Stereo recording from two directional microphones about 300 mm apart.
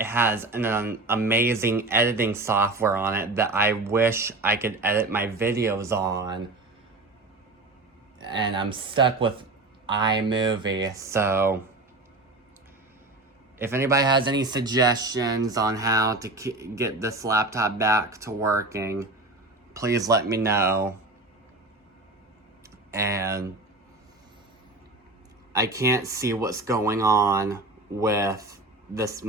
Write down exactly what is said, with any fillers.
It has an, an amazing editing software on it that I wish I could edit my videos on. And I'm stuck with iMovie, so if anybody has any suggestions on how to get this laptop back to working, please let me know. And I can't see what's going on with this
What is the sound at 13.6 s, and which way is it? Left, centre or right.
Speech, centre.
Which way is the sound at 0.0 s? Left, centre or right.
Centre.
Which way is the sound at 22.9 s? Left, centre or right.
Centre.